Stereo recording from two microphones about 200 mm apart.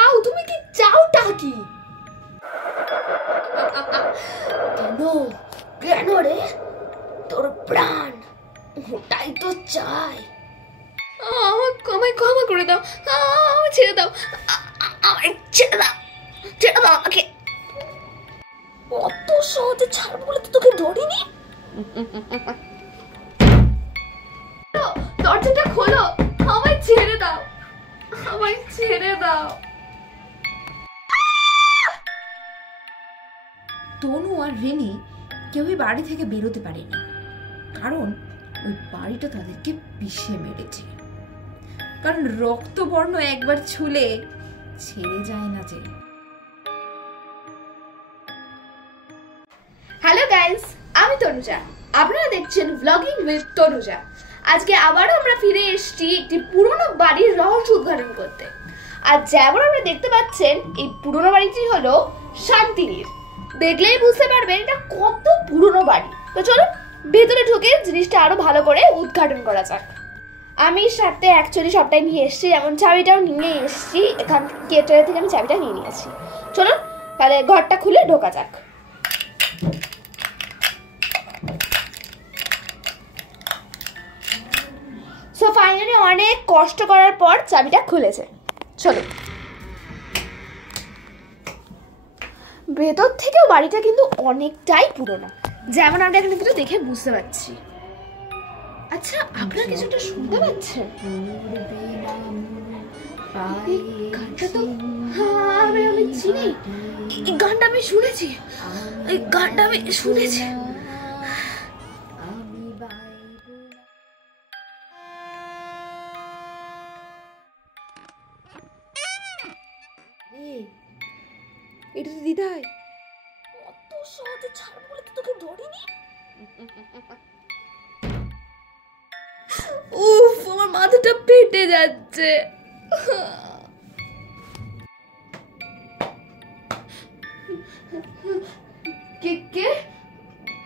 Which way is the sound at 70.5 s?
40° right (ahead or behind).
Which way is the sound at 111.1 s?
55° right (ahead or behind).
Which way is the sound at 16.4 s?
50° right (ahead or behind).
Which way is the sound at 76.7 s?
35° right (ahead or behind).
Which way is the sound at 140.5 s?
65° right (ahead or behind).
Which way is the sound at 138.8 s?
65° right (ahead or behind).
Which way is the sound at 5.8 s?
65° right (ahead or behind).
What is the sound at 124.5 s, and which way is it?
Music, 25° right (ahead or behind).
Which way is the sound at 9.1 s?
65° right (ahead or behind).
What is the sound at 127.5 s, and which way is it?
Music, 65° right (ahead or behind).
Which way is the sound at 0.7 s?
50° right (ahead or behind).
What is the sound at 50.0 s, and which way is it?
Speech, 50° right (ahead or behind).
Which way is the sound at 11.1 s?
45° right (ahead or behind).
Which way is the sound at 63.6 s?
45° right (ahead or behind).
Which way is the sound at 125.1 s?
25° right (ahead or behind).